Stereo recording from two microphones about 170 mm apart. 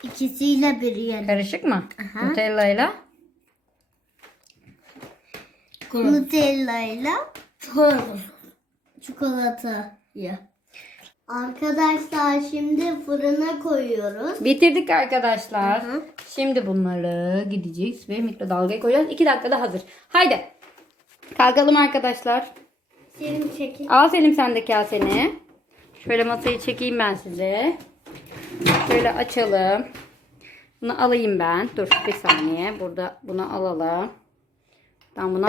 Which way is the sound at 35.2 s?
15° left (ahead or behind).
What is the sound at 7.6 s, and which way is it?
A child's voice, 50° left (ahead or behind).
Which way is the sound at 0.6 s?
20° left (ahead or behind).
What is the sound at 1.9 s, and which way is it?
Speech, 15° left (ahead or behind).